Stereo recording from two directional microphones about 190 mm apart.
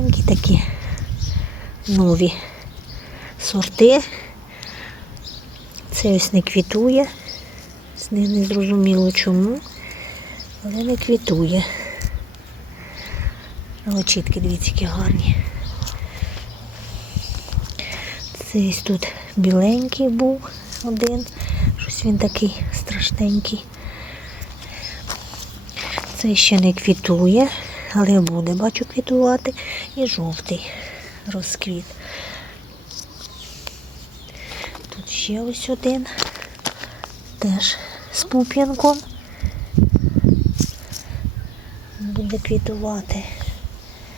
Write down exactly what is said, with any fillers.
Такі нові сорти. Це ось не квітує. З них не зрозуміло чому, але не квітує. Очітки, дивіться, які гарні. Це ось тут біленький був один. Щось він такий страшненький. Це ще не квітує, але буде, бачу, квітувати. І жовтий розквіт. Тут ще ось один. Теж з пуп'янком. Буде квітувати.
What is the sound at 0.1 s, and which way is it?
Speech, 10° right (ahead or behind).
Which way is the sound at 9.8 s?
15° right (ahead or behind).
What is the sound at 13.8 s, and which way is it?
Speech, 15° right (ahead or behind).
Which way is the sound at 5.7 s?
10° right (ahead or behind).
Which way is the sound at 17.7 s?
10° right (ahead or behind).